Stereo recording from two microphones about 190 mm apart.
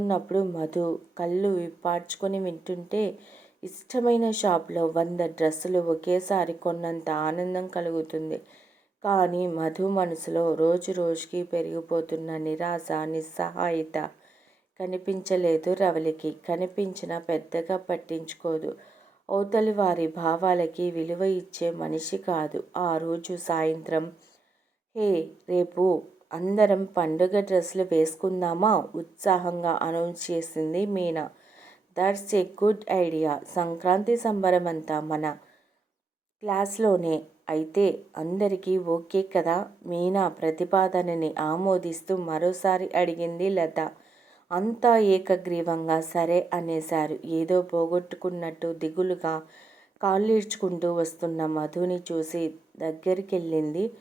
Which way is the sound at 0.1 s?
10° left (ahead or behind).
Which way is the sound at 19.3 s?
10° left (ahead or behind).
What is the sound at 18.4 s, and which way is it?
Speech, 35° left (ahead or behind).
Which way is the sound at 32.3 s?
10° left (ahead or behind).